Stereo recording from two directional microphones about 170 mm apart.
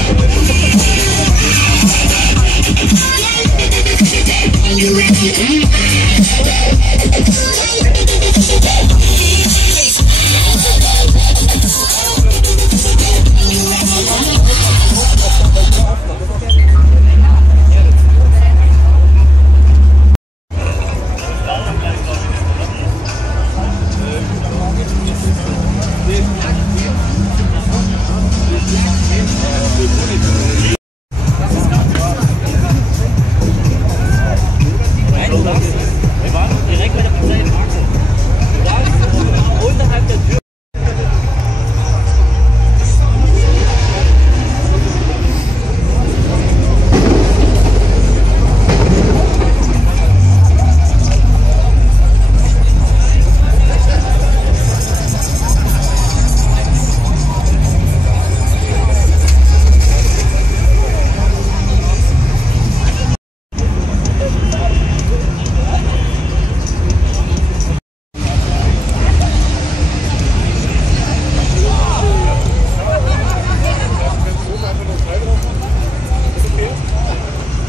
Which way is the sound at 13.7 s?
35° left (ahead or behind).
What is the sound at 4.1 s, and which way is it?
Music, 55° left (ahead or behind).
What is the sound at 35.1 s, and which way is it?
Music, 45° right (ahead or behind).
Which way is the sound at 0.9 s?
60° left (ahead or behind).